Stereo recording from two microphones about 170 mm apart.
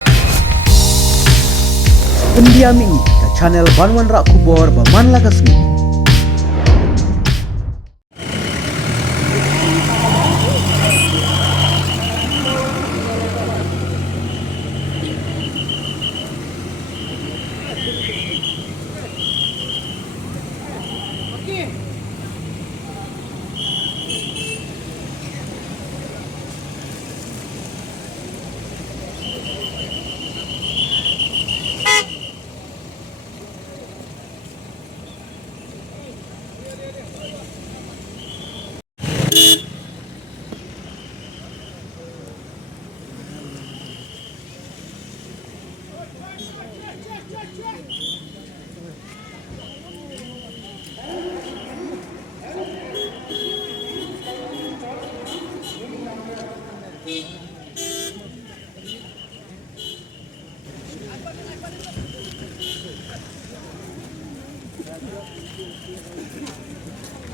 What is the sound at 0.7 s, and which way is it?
Music, centre (ahead or behind).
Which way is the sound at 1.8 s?
Centre (ahead or behind).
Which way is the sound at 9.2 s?
65° right (ahead or behind).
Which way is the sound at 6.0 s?
Centre (ahead or behind).